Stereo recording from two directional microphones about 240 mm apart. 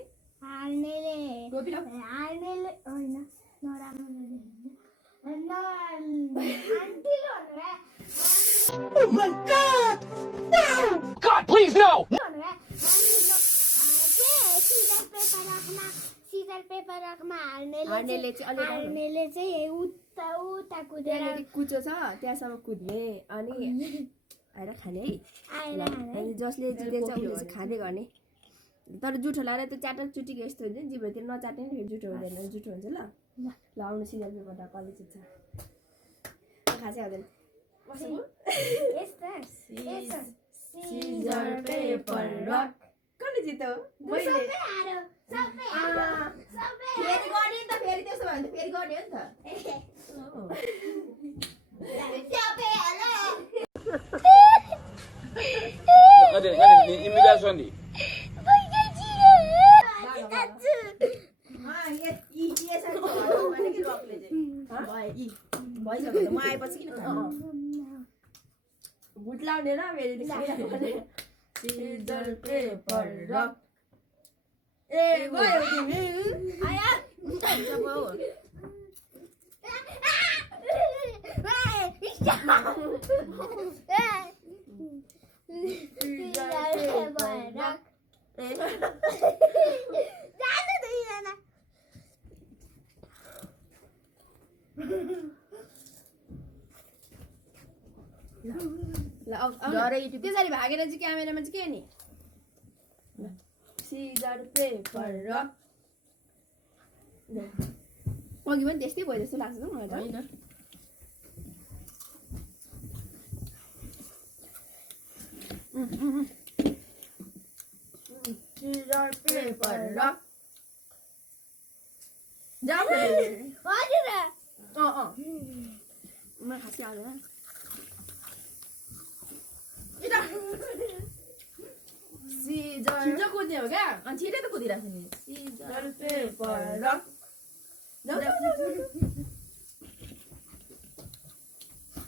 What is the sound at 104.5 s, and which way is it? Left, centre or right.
Speech, centre.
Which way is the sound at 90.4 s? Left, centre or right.
Centre.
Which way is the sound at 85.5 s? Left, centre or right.
Centre.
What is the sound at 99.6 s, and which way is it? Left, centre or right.
A woman's voice, centre.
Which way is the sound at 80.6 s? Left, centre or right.
Centre.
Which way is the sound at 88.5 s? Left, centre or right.
Centre.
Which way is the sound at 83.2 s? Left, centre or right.
Centre.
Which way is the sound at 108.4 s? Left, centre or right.
Centre.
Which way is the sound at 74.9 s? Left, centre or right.
Centre.